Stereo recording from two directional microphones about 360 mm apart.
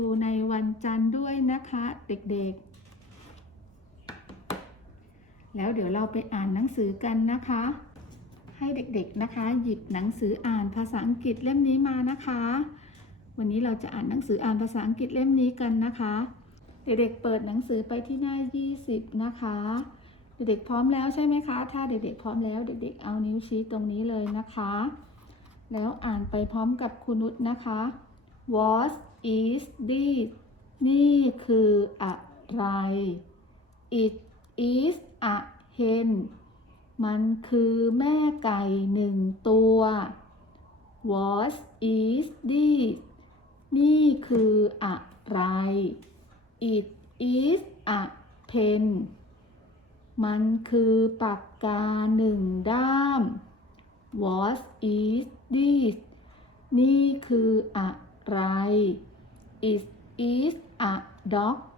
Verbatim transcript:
ดูในวันจันทร์ด้วยนะคะเด็กๆแล้วเดี๋ยวเราไปอ่านหนังสือกันนะคะให้เด็กๆนะคะหยิบหนังสืออ่านภาษาอังกฤษเล่มนี้มานะคะวันนี้เราจะอ่านหนังสืออ่านภาษาอังกฤษเล่มนี้กันนะคะเด็กๆเปิดหนังสือไปที่หน้ายี่สิบนะคะเด็กๆพร้อมแล้วใช่ไหมคะถ้าเด็กๆพร้อมแล้วเด็กๆเอานิ้วชี้ตรงนี้เลยนะคะแล้วอ่านไปพร้อมกับครูนุชนะคะ What is this นี่คืออะไร It is a hen มันคือแม่ไก่หนึ่งตัว What is this นี่คืออะไร It is a pen มันคือปากกาหนึ่งด้าม What is this นี่คืออะไร It is a dog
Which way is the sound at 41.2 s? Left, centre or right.
Centre.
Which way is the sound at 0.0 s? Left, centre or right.
Centre.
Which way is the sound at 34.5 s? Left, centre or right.
Centre.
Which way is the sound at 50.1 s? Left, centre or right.
Centre.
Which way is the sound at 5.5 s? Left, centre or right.
Centre.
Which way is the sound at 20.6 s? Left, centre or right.
Centre.